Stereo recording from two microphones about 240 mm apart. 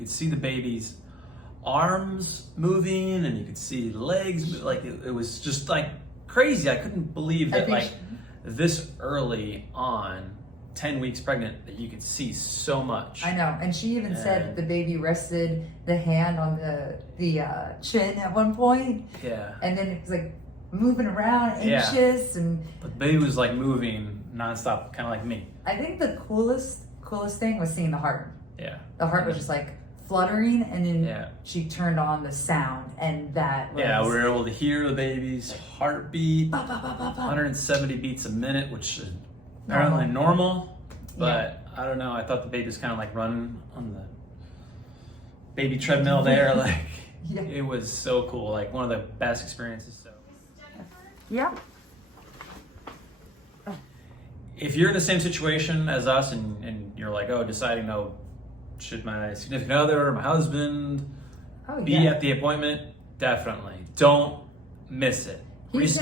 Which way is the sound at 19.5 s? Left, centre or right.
Centre.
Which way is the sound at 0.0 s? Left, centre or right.
Centre.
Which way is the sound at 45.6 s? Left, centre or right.
Centre.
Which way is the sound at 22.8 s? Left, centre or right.
Centre.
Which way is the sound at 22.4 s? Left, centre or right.
Centre.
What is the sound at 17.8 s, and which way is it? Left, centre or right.
A woman's voice, centre.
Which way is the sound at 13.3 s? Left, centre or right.
Centre.